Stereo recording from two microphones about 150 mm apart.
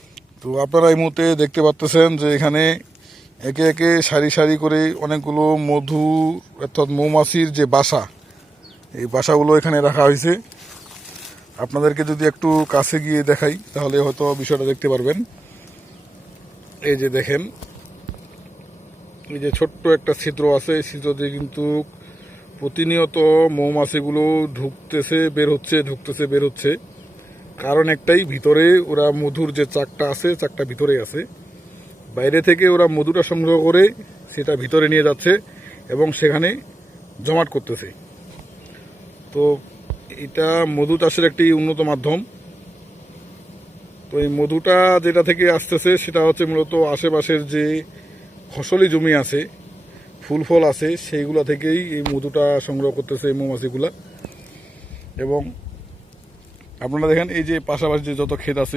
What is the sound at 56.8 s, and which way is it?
A man's voice, 5° left (ahead or behind).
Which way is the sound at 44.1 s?
15° left (ahead or behind).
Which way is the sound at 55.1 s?
10° left (ahead or behind).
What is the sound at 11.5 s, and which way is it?
Speech, centre (ahead or behind).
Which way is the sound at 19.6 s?
10° left (ahead or behind).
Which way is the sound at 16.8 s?
10° left (ahead or behind).